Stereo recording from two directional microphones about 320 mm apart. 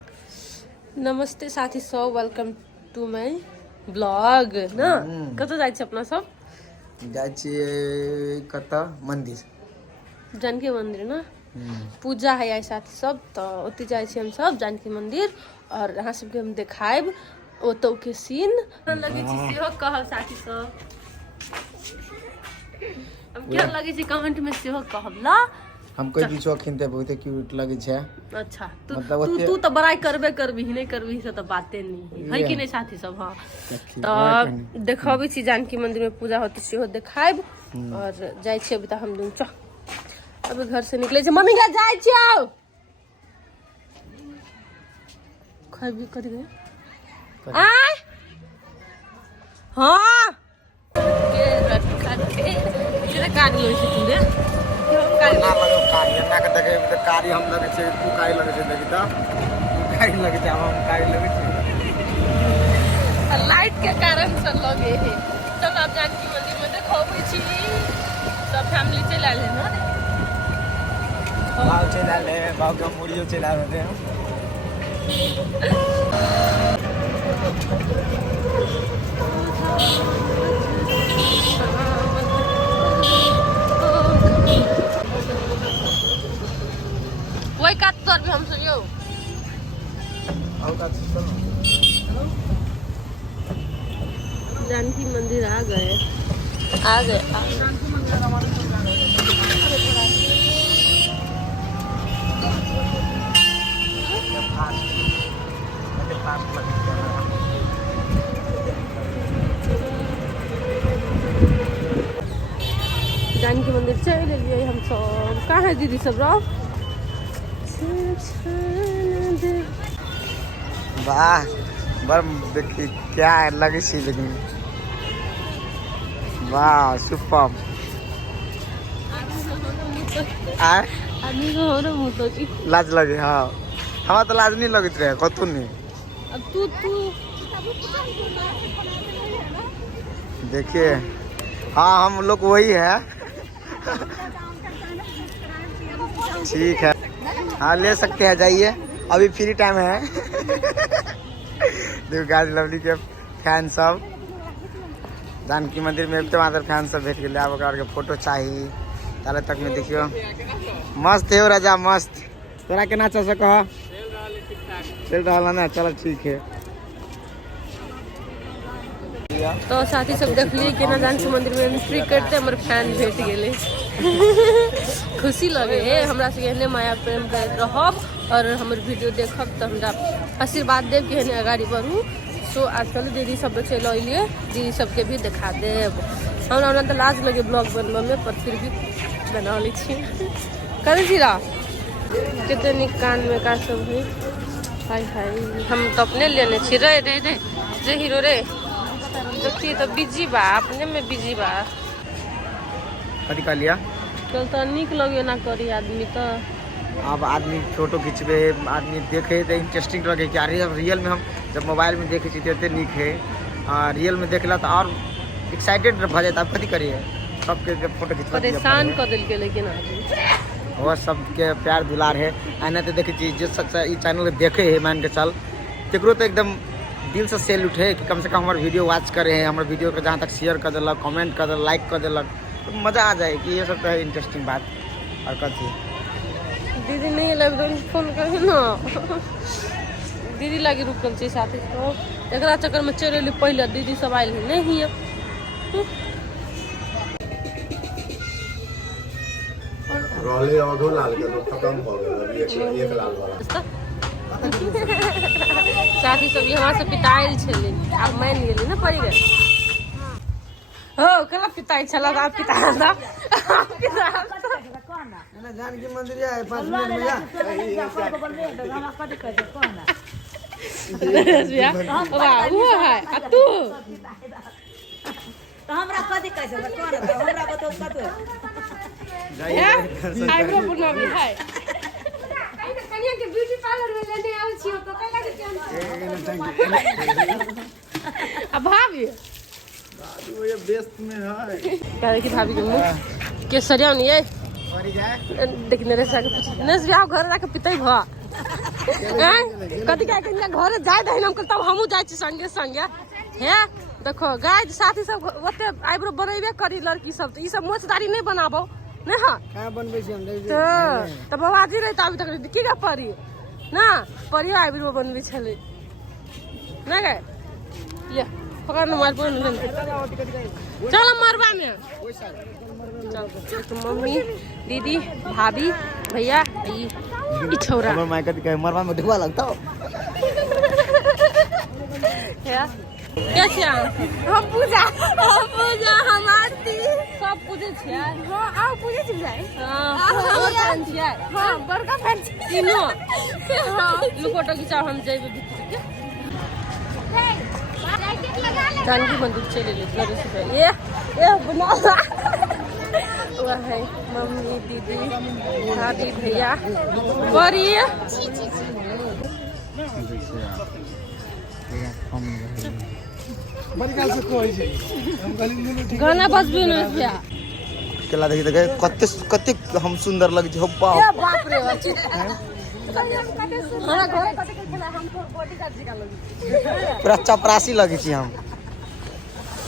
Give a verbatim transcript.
नमस्ते साथी सब, वेलकम टू माई ब्लॉग ना। कत जायचं अपना सब जायचे कता मंदिर, जानकी मंदिर ना। पूजा है आई साथी सब, तो उतनी जायचे हम सब जानकी मंदिर और यहाँ सबके हम देखाएब ओतो के सीन लगे छी सेहो कहब साथी सब। हम क्या लगे छी कमेंट में सेहो कहब ला। हम कोई भी शौकीन थे, बहुत क्यूट लगे छे। अच्छा तू मतलब तू तू तो बड़ाई करबे करबी, नहीं करबी से तो बातें नहीं है कि नहीं साथी सब। हां तो देखबी छी जानकी मंदिर में पूजा होती से हो देखाइब और जाय छे अभी त हम दुन च अभी घर से निकले छे। मम्मी का जाय छियो खाइबी कर गए आ हां के रखा के तेरा काट लो से तू रे कार्य ना लगे कार्य ना करते के कार्य हम लगे छे। तू काई लगे छे देखी त तू काई लगे छे, हम काई लगे छे लाइट के कारण से लगे है। चल आप जानकी मंदिर में देखबै छी सब फैमिली चल आले ना, बाव चल आले, बाव के मुड़ियो चल आले। वही काट तर भी हम सुनियो जानकी मंदिर आ गए आ गए जानकी मंदिर हमारे जानकी मंदिर चल लिए हम सब। कहाँ है दीदी सब रो? वाह बर देखी क्या लगे सी, लेकिन वाह सुपर आदमी को हो मुतो की लाज लगे। हाँ हमारा तो लाज नहीं लगत रहे कतु नहीं। अब तू तू देखिए, हाँ हम लोग वही है। ठीक है हाँ ले सकते हैं, जाइए अभी फ्री टाइम है। देखो गाइस लवली के फैन सब जानकी मंदिर में तो मात्र फैन सब भेट गए। अब के फोटो चाहिए ताले तक में देखियो मस्त है राजा मस्त। तोरा केना चल सक चल रहा ना, चलो ठीक है। तो साथी सब देख लिए कि ना जानकी मंदिर में एंट्री करते हमर फैन भेट गेले। खुशी लगे है हमरा से एहने माया प्रेम करत रहब और हमर वीडियो देखब तो हमरा आशीर्वाद देव कि एहने आगाड़ी बढ़ू। सो आजकल दीदी सब चल अलिए, दीदी सबके भी दिखा देब। हमरा हमरा तो लाज लगे ब्लॉग बनबे में, पर फिर भी बना ली छी कर जीरा कितने निक कान में का सब है। हाय हाय हम तो अपने लेने छी रे रे रे जे हीरो रे देखिए तो बिजी बा, अपने में बिजी बा। कथी कह लिया चल तो निक लगे ना करी आदमी तो अब आदमी फोटो खींचबे आदमी देखे तो इंटरेस्टिंग लगे कि रियल में हम जब मोबाइल में देखे तो निक है रियल में देखला तो और एक्साइटेड भ जाता अब कथी करिए सबके फोटो खींचवा परेशान कर दिल के लेकिन वो सबके प्यार दुलार है आना तो देखे जो सच्चा ये चैनल देखे है मान के चल तकरो तो एकदम दिल से सैल्यूट है कि कम से कम हमारे वीडियो वॉच करे हैं हमारे वीडियो को जहाँ तक शेयर कर दिलक कमेंट कर दिलक लाइक कर दिलक तो मज़ा आ जाए कि ये सब तो है इंटरेस्टिंग बात और कथी दीदी नहीं लग फोन कर ना दीदी लगी रुकल छे साथे तो एकरा चक्कर में चल एली पहले दीदी सब आइल नहीं है रोले और दो लाल के तो खत्म हो गया अभी एक एक लाल वाला साथी सब यहाँ से पिटाइल छले अब मान गेली ना पड़ी गए हो कला पिटाई छला आप पिटा दा पिटा ना जान के मंदिर आए पाँच मिनट में जा वाह वो है आ तू तो हमरा कथि कहै छै कोन हमरा बतो कतो आइब्रो बनाबी है आइ त कनिया के ब्यूटी पार्लर में लेने आउ छियो तो कह लागे केन आ भाभी भाभी वो ये बेस्ट में है क्या देखी भाभी के मुंह केसरिया नहीं है और जाए देख नरेश के पूछ नरेश बियाह घर जाके पितई भ हैं कथि का कन्या घर जाय दहिन हम तब हमहु जाय छी संगे संगे हैं देखो गाय साथी सब ओते आइब्रो बनैबे करी लड़की सब तो ई सब मोचदारी नहीं बनाबो ना हां का बनबै छी हम तो त बाबाजी रहे त अभी तक की का परी ना परी आइब्रो बनबै छले ना गए ले पकड़ न मार बोल चल मरवा में चल तो मम्मी दीदी भाभी भैया ई ई छोरा हमर माय कथि कहे मरवा में ढुआ लगता है कैसे हम पूजा हम पूजा हमारी सब पूजे छियै हां आ पूजे छियै हां हम फैन छियै हां बड़का फैन तीनो हां फोटो खिंचाओ हम जेबे भीतर के जानकी मंदिर चले ले घर से ये ये बना वो है मम्मी दीदी भाभी भैया बड़ी से कोई छै हम गली में गाना बजबे न भैया केला देखि त कते कते हम सुंदर लगे छै बाप बाप रे बच्ची हमरा घर कते खेला हम तो बॉडी गार्ड जिका लगी पूरा चपरासी लगे छी हम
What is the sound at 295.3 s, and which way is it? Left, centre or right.
Speech, centre.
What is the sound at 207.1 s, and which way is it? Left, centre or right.
Speech, centre.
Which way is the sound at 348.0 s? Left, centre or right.
Centre.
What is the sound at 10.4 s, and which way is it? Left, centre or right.
A woman's voice, centre.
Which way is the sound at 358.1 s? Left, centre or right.
Centre.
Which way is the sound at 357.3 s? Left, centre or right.
Centre.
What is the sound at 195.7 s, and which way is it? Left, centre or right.
Speech, centre.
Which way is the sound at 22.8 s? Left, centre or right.
Centre.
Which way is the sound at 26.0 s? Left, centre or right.
Centre.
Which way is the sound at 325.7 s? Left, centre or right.
Centre.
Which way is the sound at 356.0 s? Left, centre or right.
Centre.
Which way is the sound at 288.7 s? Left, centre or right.
Centre.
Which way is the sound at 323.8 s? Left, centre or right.
Centre.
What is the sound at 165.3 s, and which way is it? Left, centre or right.
A man's voice, centre.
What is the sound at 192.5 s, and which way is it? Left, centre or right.
Speech, centre.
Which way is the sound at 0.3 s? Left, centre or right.
Centre.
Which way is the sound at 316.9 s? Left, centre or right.
Centre.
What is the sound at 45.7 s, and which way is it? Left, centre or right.
A woman's voice, centre.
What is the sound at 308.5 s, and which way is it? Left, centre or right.
Speech, centre.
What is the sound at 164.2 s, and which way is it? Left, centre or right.
Vehicle, centre.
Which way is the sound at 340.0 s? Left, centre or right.
Centre.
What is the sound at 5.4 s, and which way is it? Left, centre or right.
A woman's voice, centre.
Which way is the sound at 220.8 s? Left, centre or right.
Centre.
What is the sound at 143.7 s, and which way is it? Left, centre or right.
Hubbub, centre.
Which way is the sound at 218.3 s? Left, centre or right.
Centre.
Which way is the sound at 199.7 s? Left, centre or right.
Centre.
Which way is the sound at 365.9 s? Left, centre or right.
Centre.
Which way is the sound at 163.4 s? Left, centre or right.
Left.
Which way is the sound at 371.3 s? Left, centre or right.
Centre.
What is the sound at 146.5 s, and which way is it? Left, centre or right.
A man's voice, centre.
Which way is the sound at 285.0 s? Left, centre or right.
Centre.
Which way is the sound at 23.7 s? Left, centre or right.
Centre.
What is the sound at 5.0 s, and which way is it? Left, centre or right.
Speech, centre.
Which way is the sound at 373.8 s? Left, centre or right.
Centre.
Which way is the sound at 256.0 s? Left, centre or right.
Centre.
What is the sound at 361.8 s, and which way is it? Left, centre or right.
Speech, centre.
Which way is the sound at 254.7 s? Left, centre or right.
Centre.